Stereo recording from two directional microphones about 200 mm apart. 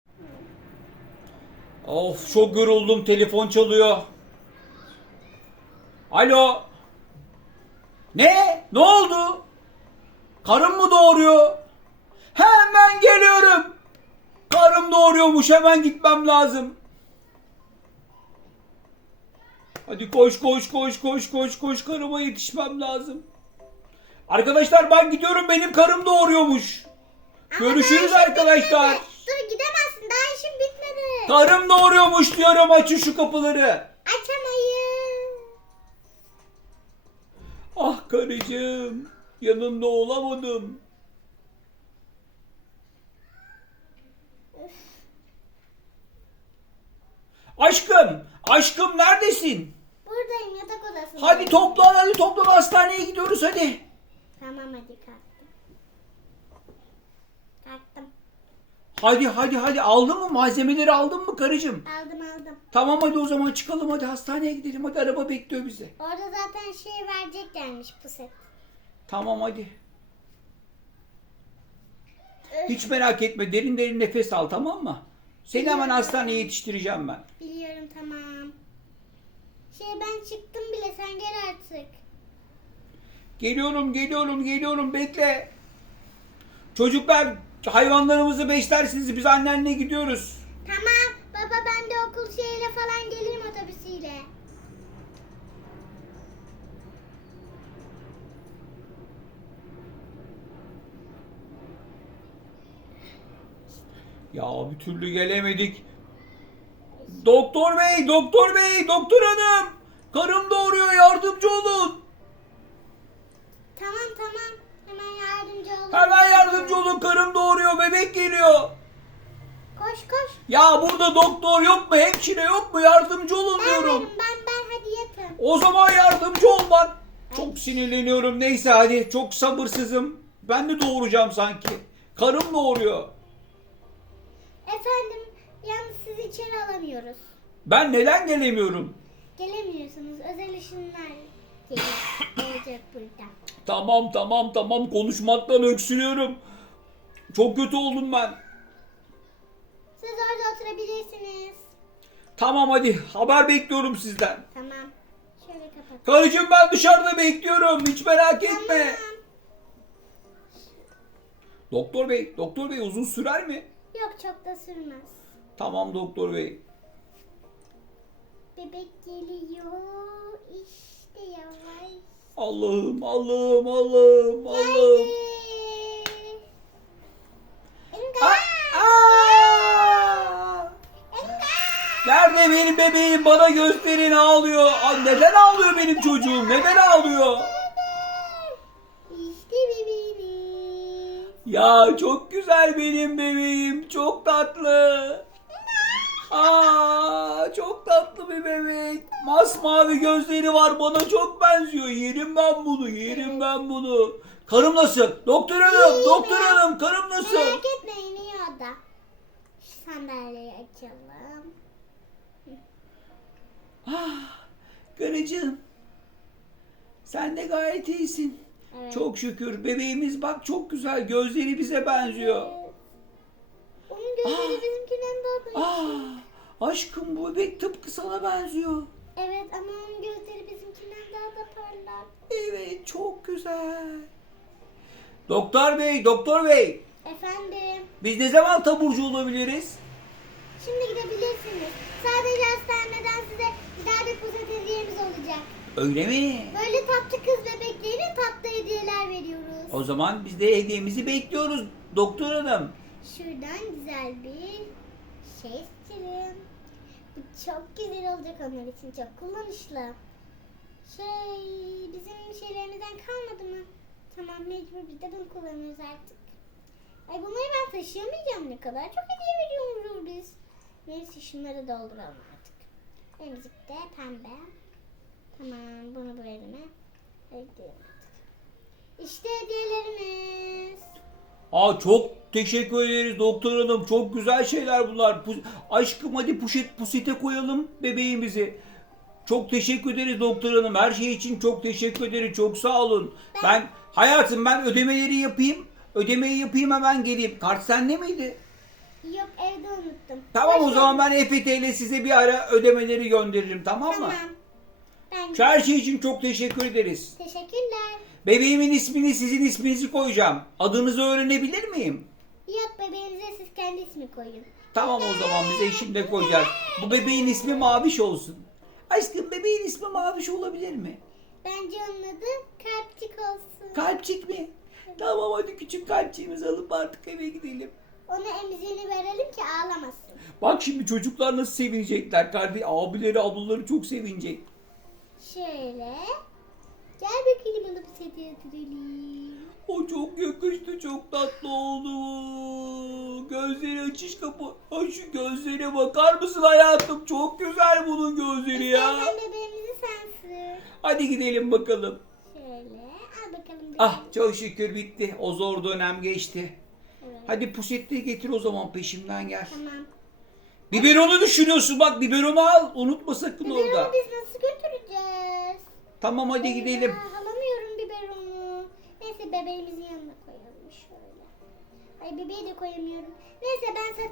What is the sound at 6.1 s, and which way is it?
A man's voice, 25° right (ahead or behind).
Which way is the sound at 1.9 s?
25° right (ahead or behind).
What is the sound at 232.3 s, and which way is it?
Speech, 30° right (ahead or behind).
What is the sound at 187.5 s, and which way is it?
Music, 40° left (ahead or behind).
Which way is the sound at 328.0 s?
40° left (ahead or behind).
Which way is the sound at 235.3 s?
25° right (ahead or behind).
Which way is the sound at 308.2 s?
25° right (ahead or behind).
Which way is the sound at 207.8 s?
45° left (ahead or behind).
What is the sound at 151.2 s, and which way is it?
Child singing, 45° left (ahead or behind).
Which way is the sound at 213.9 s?
30° right (ahead or behind).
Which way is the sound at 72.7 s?
20° right (ahead or behind).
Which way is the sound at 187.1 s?
30° right (ahead or behind).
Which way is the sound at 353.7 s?
25° right (ahead or behind).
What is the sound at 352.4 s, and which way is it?
Babbling, 45° left (ahead or behind).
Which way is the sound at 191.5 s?
30° right (ahead or behind).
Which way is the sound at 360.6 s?
30° right (ahead or behind).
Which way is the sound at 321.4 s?
40° left (ahead or behind).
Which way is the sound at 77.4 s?
45° left (ahead or behind).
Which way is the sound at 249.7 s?
25° right (ahead or behind).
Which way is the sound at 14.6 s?
25° right (ahead or behind).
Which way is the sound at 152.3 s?
25° right (ahead or behind).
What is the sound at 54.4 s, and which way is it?
Child singing, 45° left (ahead or behind).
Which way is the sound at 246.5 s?
45° left (ahead or behind).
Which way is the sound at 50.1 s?
45° left (ahead or behind).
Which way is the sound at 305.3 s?
25° right (ahead or behind).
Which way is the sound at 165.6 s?
30° right (ahead or behind).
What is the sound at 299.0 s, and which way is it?
A child's voice, 45° left (ahead or behind).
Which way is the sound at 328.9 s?
40° left (ahead or behind).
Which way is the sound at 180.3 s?
15° right (ahead or behind).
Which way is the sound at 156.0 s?
25° right (ahead or behind).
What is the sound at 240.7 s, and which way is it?
A child's voice, 45° left (ahead or behind).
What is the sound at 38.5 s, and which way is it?
A man's voice, 30° right (ahead or behind).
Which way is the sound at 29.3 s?
45° left (ahead or behind).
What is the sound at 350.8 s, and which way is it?
Speech, 30° right (ahead or behind).